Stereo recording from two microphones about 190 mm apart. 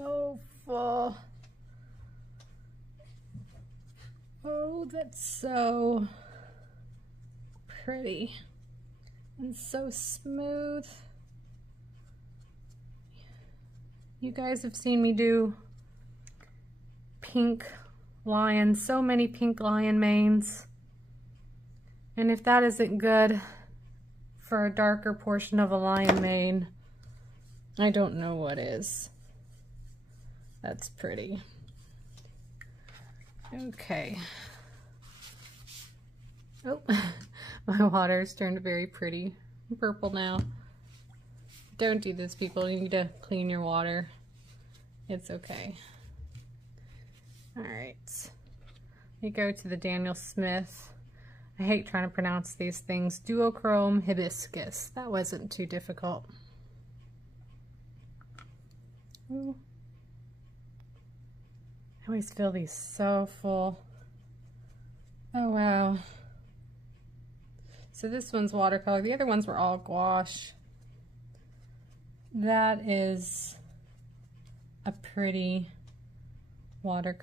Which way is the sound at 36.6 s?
20° right (ahead or behind).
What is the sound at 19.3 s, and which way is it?
Speech, 5° right (ahead or behind).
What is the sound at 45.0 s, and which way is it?
A woman's voice, 30° right (ahead or behind).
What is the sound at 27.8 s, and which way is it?
Speech, 25° right (ahead or behind).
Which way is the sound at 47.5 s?
20° right (ahead or behind).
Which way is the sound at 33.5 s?
Centre (ahead or behind).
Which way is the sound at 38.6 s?
15° right (ahead or behind).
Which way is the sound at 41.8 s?
25° right (ahead or behind).